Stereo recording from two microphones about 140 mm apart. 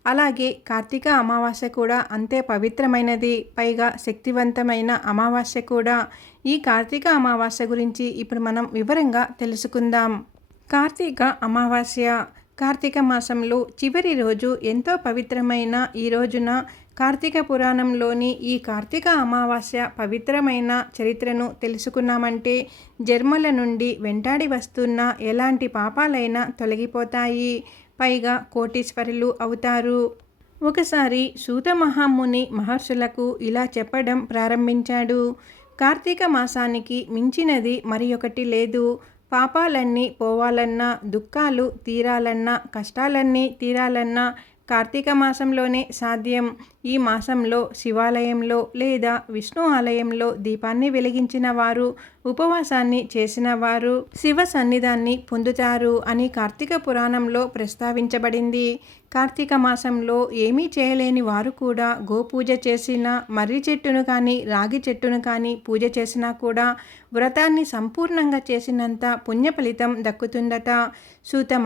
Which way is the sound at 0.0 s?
20° left (ahead or behind).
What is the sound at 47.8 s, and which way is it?
Speech, 15° left (ahead or behind).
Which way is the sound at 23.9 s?
20° left (ahead or behind).